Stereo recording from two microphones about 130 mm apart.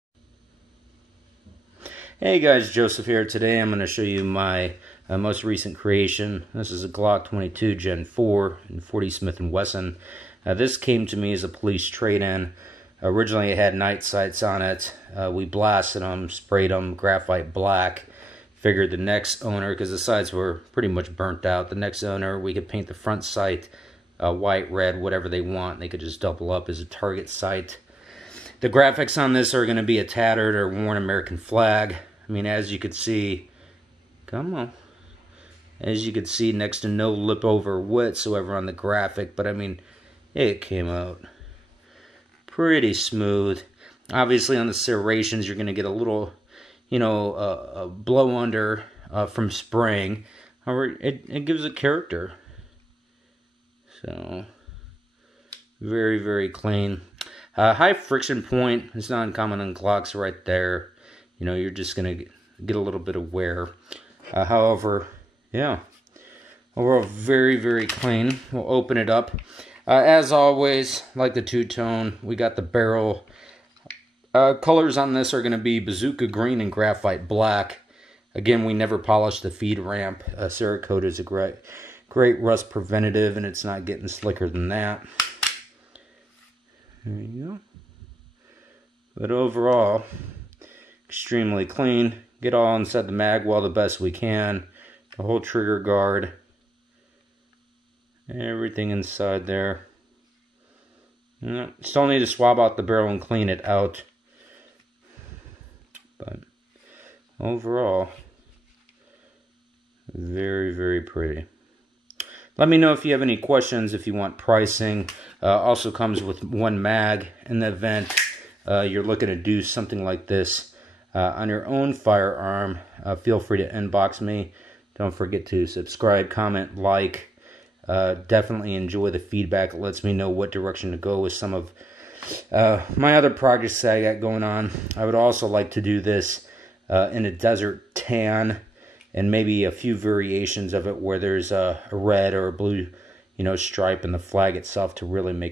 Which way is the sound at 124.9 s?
20° right (ahead or behind).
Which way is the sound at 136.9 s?
15° right (ahead or behind).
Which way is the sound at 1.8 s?
15° right (ahead or behind).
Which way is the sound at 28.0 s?
Centre (ahead or behind).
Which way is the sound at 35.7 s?
5° right (ahead or behind).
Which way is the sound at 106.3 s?
10° right (ahead or behind).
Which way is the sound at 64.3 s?
20° right (ahead or behind).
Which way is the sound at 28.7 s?
5° right (ahead or behind).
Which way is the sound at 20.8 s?
5° right (ahead or behind).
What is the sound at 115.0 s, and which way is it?
Speech, 5° right (ahead or behind).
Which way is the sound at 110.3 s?
10° right (ahead or behind).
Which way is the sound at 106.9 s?
15° right (ahead or behind).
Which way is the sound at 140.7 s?
20° right (ahead or behind).